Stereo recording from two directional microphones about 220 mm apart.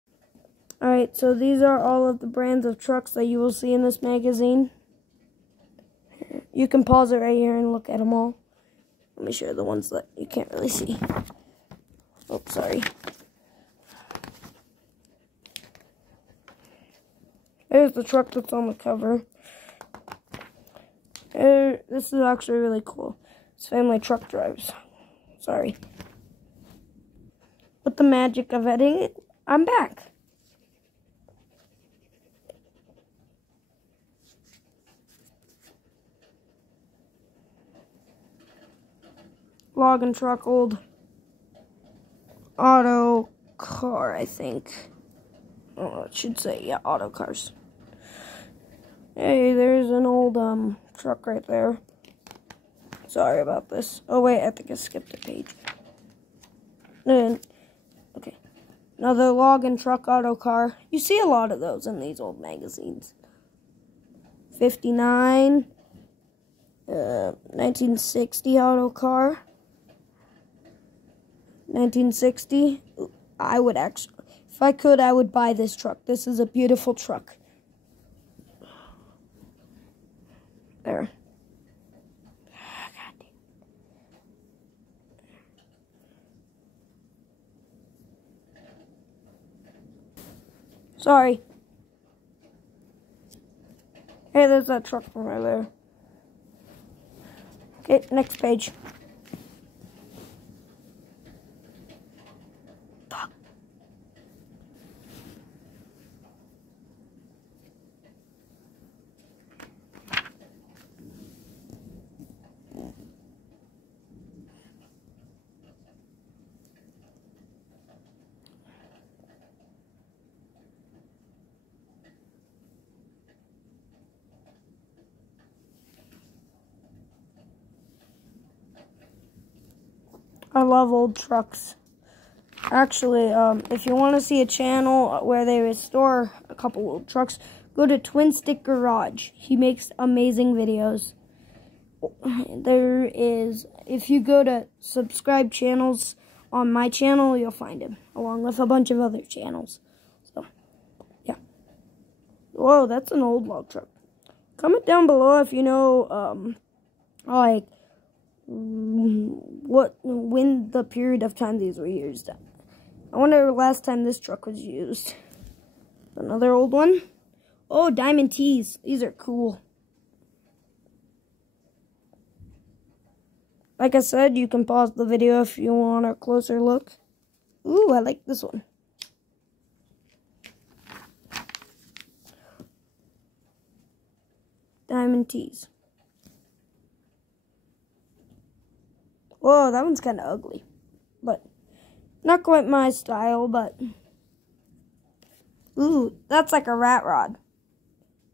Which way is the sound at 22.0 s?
10° left (ahead or behind).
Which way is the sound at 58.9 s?
10° left (ahead or behind).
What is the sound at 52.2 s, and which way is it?
Scissors, 5° right (ahead or behind).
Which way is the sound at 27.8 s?
5° left (ahead or behind).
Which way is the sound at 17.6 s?
5° left (ahead or behind).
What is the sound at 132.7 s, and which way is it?
Speech, 10° left (ahead or behind).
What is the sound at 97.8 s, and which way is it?
Speech, 10° left (ahead or behind).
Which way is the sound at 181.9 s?
Centre (ahead or behind).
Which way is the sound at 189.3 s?
15° left (ahead or behind).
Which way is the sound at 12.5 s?
10° left (ahead or behind).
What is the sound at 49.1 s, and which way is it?
Speech, 10° left (ahead or behind).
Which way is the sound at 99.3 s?
30° left (ahead or behind).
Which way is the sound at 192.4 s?
5° left (ahead or behind).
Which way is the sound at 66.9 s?
15° left (ahead or behind).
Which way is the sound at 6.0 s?
15° left (ahead or behind).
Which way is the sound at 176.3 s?
15° left (ahead or behind).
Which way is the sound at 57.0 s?
10° left (ahead or behind).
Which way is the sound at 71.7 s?
10° left (ahead or behind).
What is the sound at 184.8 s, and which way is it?
A woman's voice, 10° left (ahead or behind).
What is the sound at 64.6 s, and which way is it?
Speech, 10° left (ahead or behind).